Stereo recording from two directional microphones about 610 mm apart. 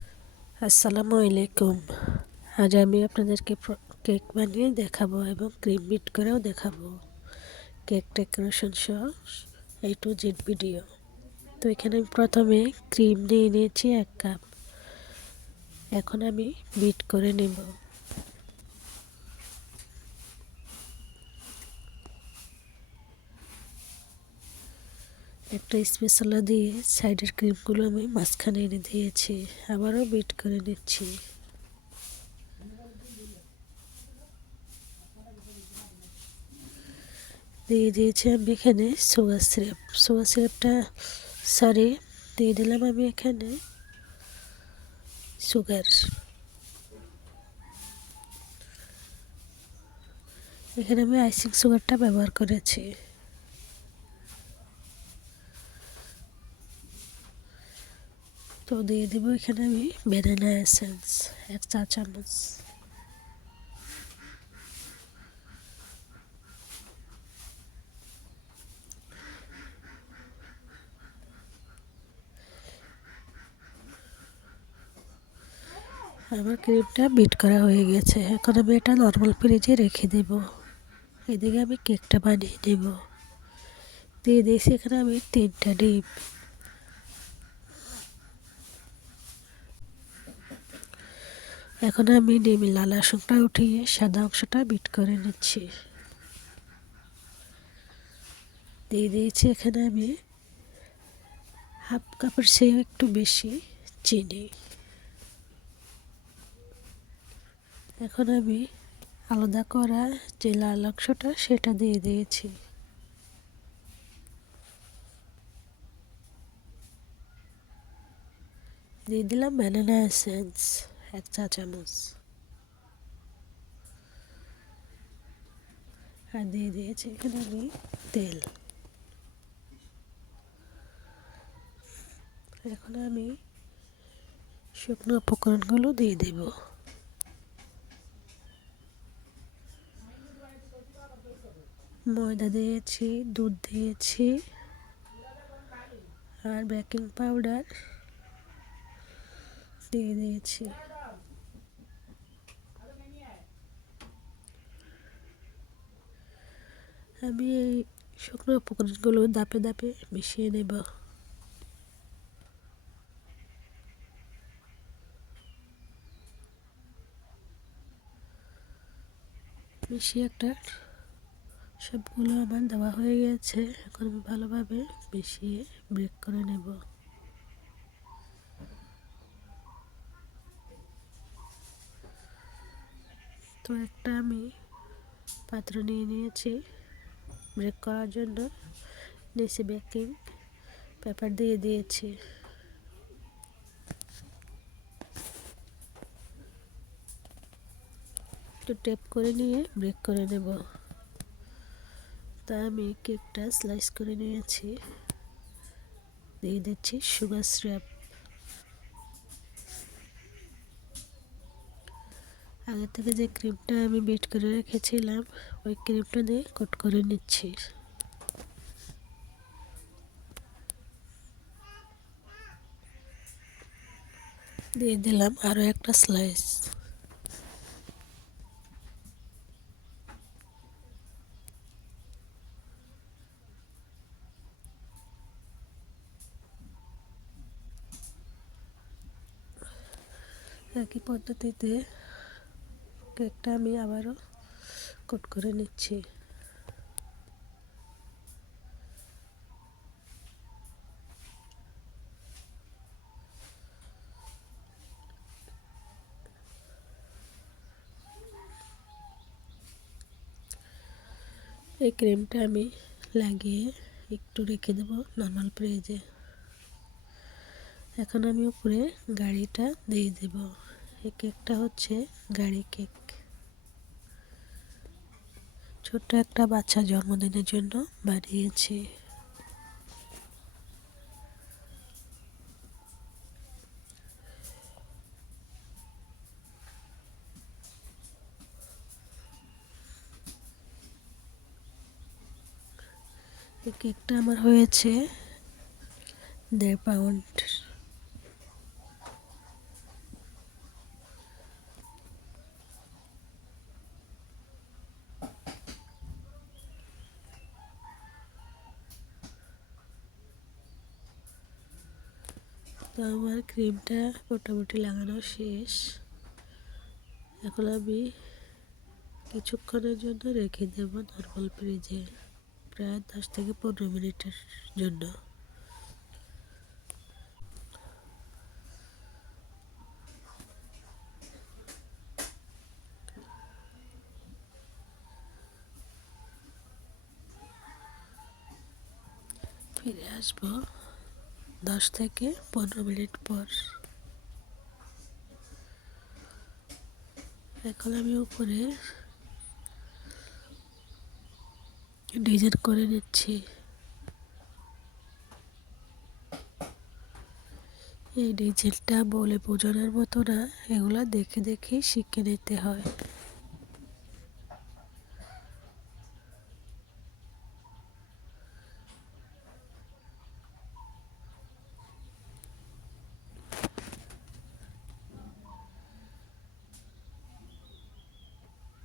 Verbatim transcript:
আসসালামু আলাইকুম। আজ আমি আপনাদেরকে কেক বানিয়ে দেখাবো এবং ক্রিম বিট করেও দেখাবো, কেক ডেকোরেশন সহ এই টু জেড ভিডিও। তো এখানে আমি প্রথমে ক্রিম নিয়ে নিয়েছি এক কাপ, এখন আমি বিট করে নেব। একটা স্পেশালা দিয়ে সাইডের ক্রিমগুলো আমি মাঝখানে এনে দিয়েছি, আবারও বিট করে নিচ্ছি। দিয়ে দিয়েছি আমি এখানে সুগার সিরাপ, সুগার সিরাপটা সরি দিয়ে দিলাম আমি এখানে সুগার। এখানে আমি আইসিং সুগারটা ব্যবহার করেছি। তো দিয়ে দেবো এখানে আমি ভ্যানিলা এসেন্স এক চা চামচ। আমার ক্রিমটা বিট করা হয়ে গেছে, এখন আমি এটা নর্মাল ফ্রিজে রেখে দেব। এদিকে আমি কেকটা বানিয়ে নেব। দিয়ে দিয়েছি এখানে আমি তিনটা ডিম। এখন আমি ডিমের লাল অংশটা উঠিয়ে সাদা অংশটা বিট করে নিচ্ছি। দিয়ে দিয়েছি এখানে আমি হাফ কাপের চেয়ে একটু বেশি চিনি। এখন আমি আলাদা করা যে লাল অংশটা সেটা দিয়ে দিয়েছি। দিয়ে দিলাম ভ্যানিলা এসেন্স এক চা চামচ, আর দিয়ে দিয়েছি এখানে আমি তেল। এখন আমি শুকনো উপকরণগুলো দিয়ে দেব। ময়দা দিয়েছি, দুধ দিয়েছি, আর বেকিং পাউডার দিয়ে দিয়েছি। আমি এই শুকনো উপকরণগুলো দাপে দাপে মিশিয়ে নেব। মিশিয়ে একটা সবগুলো আমার দেওয়া হয়ে গেছে, এখন আমি ভালোভাবে মিশিয়ে ব্রেক করে নেব। তো একটা আমি পাত্র নিয়ে নিয়েছি ব্রেক করার জন্য, নিচে বেকিং পেপার দিয়ে দিয়েছি। একটু টেপ করে নিয়ে ব্রেক করে নেব। তা আমি কেকটা স্লাইস করে নিয়েছি। দিয়ে দিচ্ছি সুগার সিরাপ। আগে থেকে যে ক্রিমটা আমি বিট করে রেখেছিলাম ওই ক্রিমটা দিয়ে কোট করে নিচ্ছি। দিয়ে দিলাম আরও একটা স্লাইস। একই পদ্ধতিতে কেকটা আমি আবারও কোট করে নিচ্ছি। এই ক্রিমটা আমি লাগিয়ে একটু রেখে দেবো নর্মাল ফ্রিজে। এখন আমি উপরে গাড়িটা দিয়ে দেব। এই কেকটা হচ্ছে গাড়ি কেক। ছোট্ট একটা বাচ্চা জন্মদিনের জন্য বানিয়েছি। এই কেকটা আমার হয়েছে দেড় পাউন্ড। তো আমার ক্রিমটা মোটামুটি লাগানো শেষ। এখন আমি কিছুক্ষণের জন্য রেখে দেব নর্মাল ফ্রিজে, প্রায় দশ থেকে পনেরো মিনিটের জন্য। ফিরে আসবো দশ থেকে পনেরো মিনিট পর। এখন আমি উপরে ডিজাইন করে নিচ্ছি। এই ডিজাইনটা বলে বোঝানোর মতো না, এগুলা দেখে দেখে শিখে নিতে হয়।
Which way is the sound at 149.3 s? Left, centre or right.
Centre.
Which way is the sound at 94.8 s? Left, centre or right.
Centre.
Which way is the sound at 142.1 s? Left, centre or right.
Centre.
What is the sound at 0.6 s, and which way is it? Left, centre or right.
Speech, centre.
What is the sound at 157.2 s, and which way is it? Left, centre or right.
Speech, centre.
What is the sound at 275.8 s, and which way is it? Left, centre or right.
Speech, centre.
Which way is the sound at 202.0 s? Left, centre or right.
Centre.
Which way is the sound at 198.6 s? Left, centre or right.
Centre.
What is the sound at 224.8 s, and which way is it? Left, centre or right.
Speech, centre.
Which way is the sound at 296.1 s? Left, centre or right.
Centre.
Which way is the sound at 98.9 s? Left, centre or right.
Centre.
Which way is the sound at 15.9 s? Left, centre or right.
Centre.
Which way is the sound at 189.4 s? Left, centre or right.
Centre.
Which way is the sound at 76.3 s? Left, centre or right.
Centre.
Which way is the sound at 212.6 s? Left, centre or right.
Right.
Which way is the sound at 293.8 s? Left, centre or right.
Centre.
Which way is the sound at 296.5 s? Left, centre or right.
Centre.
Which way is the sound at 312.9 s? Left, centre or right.
Centre.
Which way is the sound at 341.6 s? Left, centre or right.
Centre.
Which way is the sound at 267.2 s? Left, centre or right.
Right.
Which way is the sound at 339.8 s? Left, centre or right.
Right.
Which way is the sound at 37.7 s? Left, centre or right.
Centre.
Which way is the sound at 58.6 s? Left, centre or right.
Centre.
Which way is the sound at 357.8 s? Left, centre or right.
Centre.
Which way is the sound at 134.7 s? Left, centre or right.
Centre.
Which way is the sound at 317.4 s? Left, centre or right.
Centre.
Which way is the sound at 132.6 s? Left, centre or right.
Right.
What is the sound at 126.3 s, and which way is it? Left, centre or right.
Speech, centre.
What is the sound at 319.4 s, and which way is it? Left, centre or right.
Speech, right.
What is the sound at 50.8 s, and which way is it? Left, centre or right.
Speech, centre.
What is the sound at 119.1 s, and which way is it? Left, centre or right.
Speech, centre.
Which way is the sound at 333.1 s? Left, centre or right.
Centre.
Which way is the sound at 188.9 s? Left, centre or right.
Centre.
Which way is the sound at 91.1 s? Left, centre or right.
Centre.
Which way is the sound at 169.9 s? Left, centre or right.
Centre.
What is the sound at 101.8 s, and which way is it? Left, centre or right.
Speech, centre.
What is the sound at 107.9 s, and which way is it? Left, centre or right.
Speech, centre.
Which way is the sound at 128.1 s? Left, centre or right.
Right.